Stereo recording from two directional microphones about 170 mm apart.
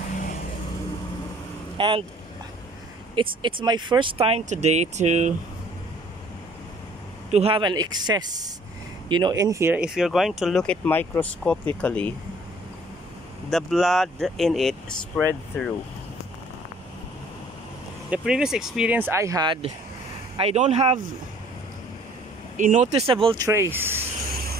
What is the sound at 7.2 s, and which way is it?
Speech, 35° right (ahead or behind).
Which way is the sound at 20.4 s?
40° right (ahead or behind).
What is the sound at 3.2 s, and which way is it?
Speech, 30° right (ahead or behind).